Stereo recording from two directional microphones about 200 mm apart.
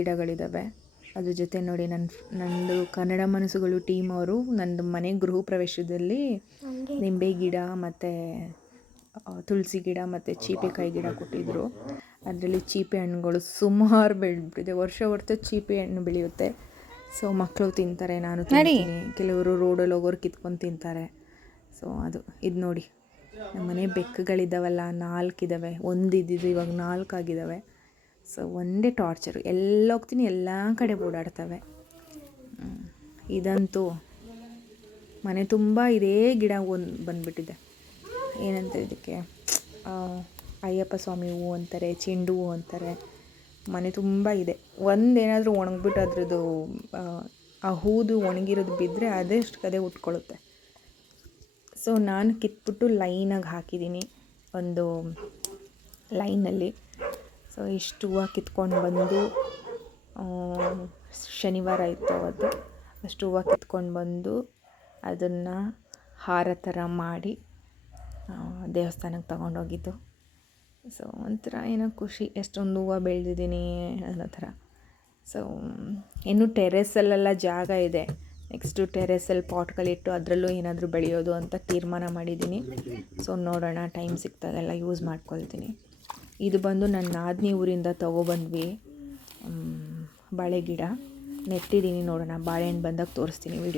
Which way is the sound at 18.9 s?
15° left (ahead or behind).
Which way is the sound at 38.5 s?
10° left (ahead or behind).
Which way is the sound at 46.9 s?
5° left (ahead or behind).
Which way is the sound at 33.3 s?
10° left (ahead or behind).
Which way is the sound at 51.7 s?
10° left (ahead or behind).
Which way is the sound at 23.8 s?
10° left (ahead or behind).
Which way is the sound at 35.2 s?
10° left (ahead or behind).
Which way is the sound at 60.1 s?
Centre (ahead or behind).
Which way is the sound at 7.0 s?
10° left (ahead or behind).